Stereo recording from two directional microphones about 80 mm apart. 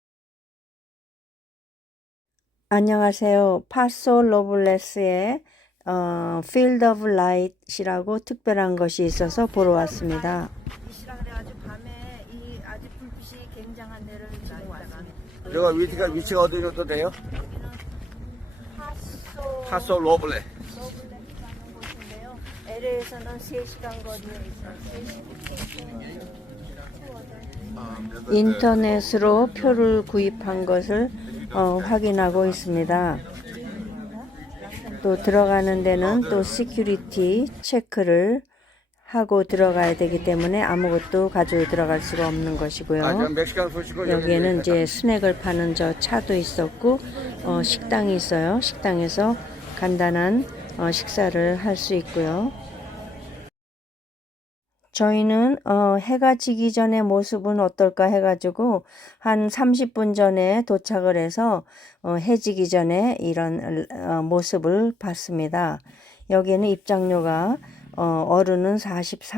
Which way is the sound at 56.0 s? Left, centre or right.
Left.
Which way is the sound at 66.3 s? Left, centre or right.
Left.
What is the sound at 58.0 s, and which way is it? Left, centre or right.
Speech, left.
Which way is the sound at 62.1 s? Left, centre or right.
Left.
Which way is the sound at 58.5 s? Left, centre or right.
Left.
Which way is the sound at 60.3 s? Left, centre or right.
Left.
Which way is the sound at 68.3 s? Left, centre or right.
Left.